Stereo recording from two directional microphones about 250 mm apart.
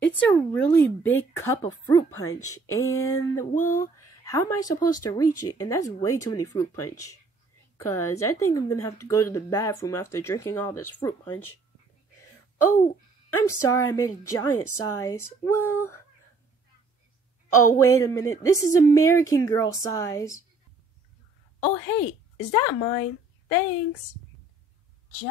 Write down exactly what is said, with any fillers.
It's a really big cup of fruit punch, and, well, how am I supposed to reach it? And that's way too many fruit punch. Because I think I'm going to have to go to the bathroom after drinking all this fruit punch. Oh, I'm sorry I made a giant size. Well, oh, wait a minute. This is American Girl size. Oh, hey, is that mine? Thanks.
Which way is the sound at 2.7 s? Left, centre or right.
Centre.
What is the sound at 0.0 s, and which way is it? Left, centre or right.
Speech, centre.